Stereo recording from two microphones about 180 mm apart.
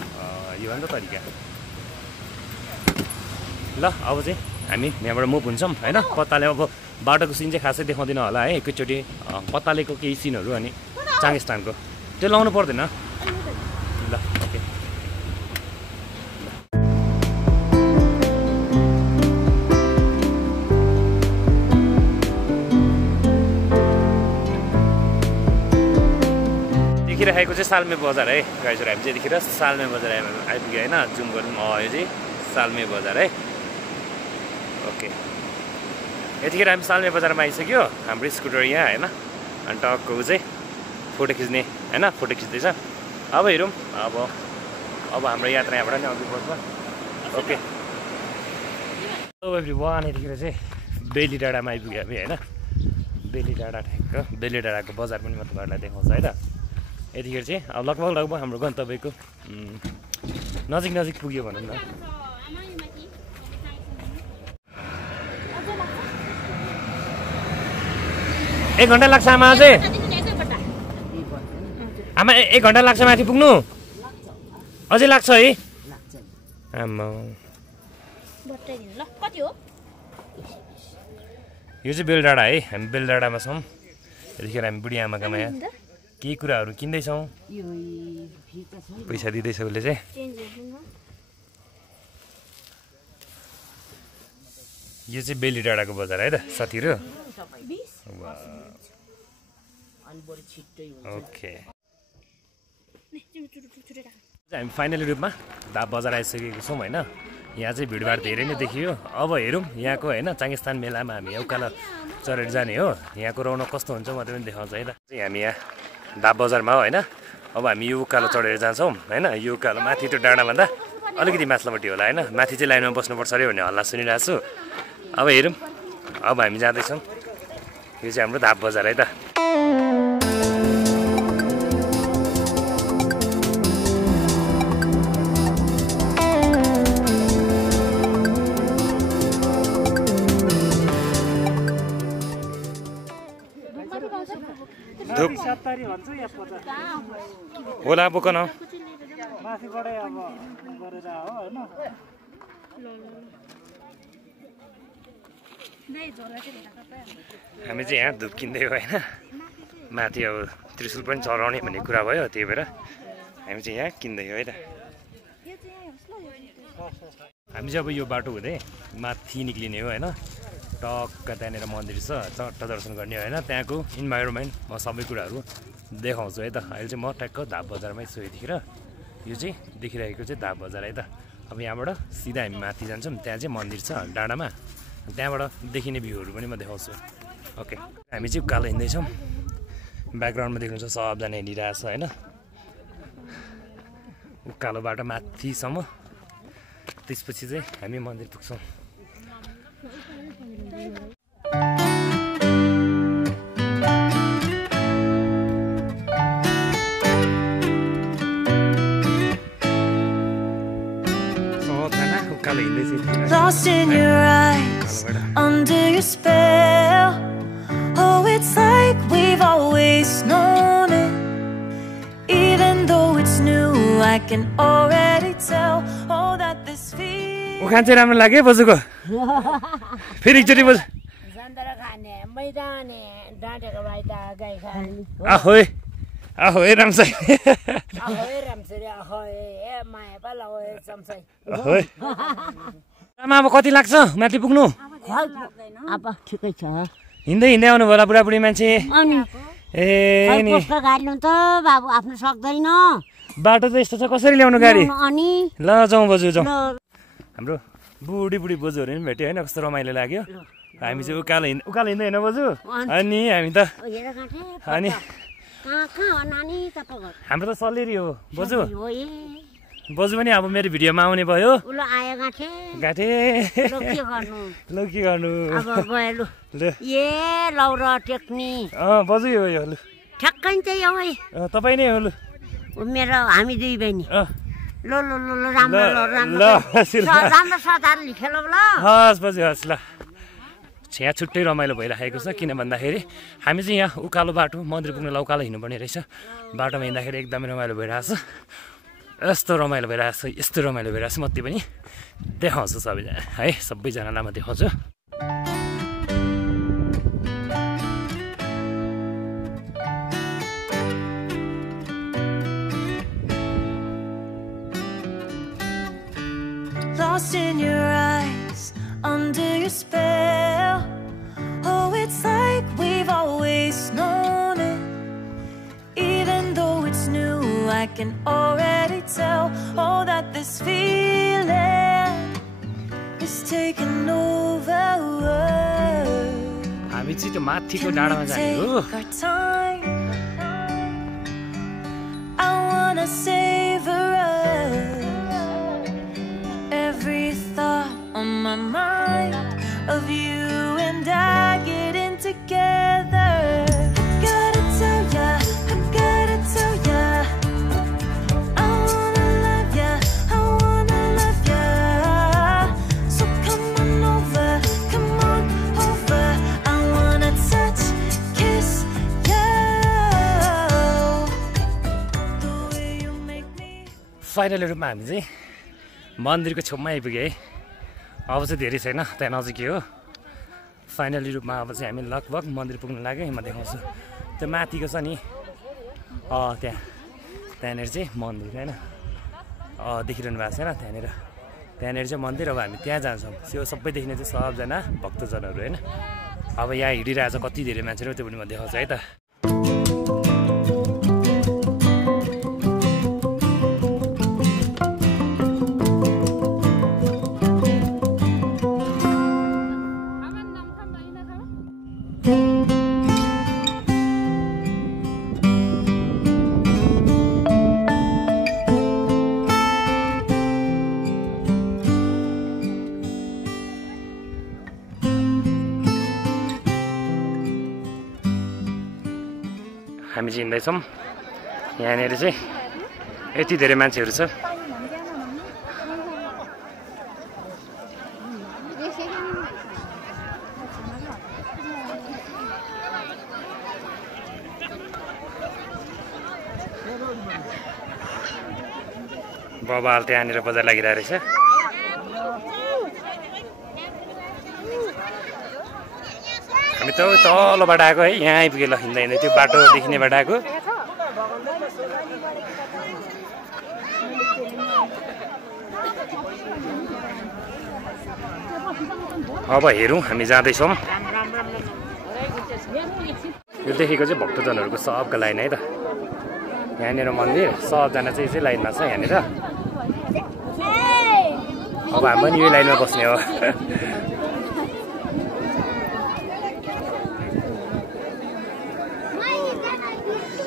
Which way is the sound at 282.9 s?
15° right (ahead or behind).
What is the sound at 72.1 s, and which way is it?
A man's voice, 5° left (ahead or behind).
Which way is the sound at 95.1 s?
Centre (ahead or behind).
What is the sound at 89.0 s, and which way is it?
Speech, 5° right (ahead or behind).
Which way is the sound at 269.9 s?
10° left (ahead or behind).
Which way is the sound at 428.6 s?
Centre (ahead or behind).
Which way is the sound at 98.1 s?
10° left (ahead or behind).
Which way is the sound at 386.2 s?
15° left (ahead or behind).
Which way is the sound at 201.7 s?
Centre (ahead or behind).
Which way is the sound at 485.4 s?
55° right (ahead or behind).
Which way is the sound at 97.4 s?
25° left (ahead or behind).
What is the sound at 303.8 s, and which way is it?
Speech, 5° left (ahead or behind).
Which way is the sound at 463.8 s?
30° right (ahead or behind).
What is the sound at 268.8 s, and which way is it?
Speech, 5° right (ahead or behind).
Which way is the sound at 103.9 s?
60° right (ahead or behind).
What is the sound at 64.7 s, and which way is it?
Vehicle, 60° right (ahead or behind).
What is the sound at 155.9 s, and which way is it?
Speech, 60° left (ahead or behind).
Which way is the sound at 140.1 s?
Centre (ahead or behind).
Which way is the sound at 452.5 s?
20° right (ahead or behind).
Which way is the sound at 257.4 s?
20° left (ahead or behind).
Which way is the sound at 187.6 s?
Centre (ahead or behind).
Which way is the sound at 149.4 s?
25° left (ahead or behind).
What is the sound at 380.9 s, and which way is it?
Speech, 5° left (ahead or behind).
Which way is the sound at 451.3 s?
20° left (ahead or behind).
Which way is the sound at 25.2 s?
Centre (ahead or behind).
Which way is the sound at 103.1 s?
55° right (ahead or behind).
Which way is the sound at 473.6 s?
5° left (ahead or behind).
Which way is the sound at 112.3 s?
Centre (ahead or behind).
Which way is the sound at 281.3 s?
25° left (ahead or behind).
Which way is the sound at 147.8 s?
Centre (ahead or behind).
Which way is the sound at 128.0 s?
Centre (ahead or behind).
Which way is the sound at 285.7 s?
15° left (ahead or behind).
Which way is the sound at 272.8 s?
15° left (ahead or behind).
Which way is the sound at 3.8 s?
Centre (ahead or behind).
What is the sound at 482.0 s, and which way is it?
A man's voice, 15° left (ahead or behind).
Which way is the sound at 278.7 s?
20° left (ahead or behind).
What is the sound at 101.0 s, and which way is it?
Speech, 5° left (ahead or behind).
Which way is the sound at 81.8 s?
Centre (ahead or behind).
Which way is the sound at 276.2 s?
20° left (ahead or behind).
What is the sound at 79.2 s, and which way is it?
Speech, 25° right (ahead or behind).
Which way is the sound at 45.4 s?
5° left (ahead or behind).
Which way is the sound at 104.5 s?
5° left (ahead or behind).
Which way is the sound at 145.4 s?
55° left (ahead or behind).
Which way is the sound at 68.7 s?
Centre (ahead or behind).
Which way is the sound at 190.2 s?
20° right (ahead or behind).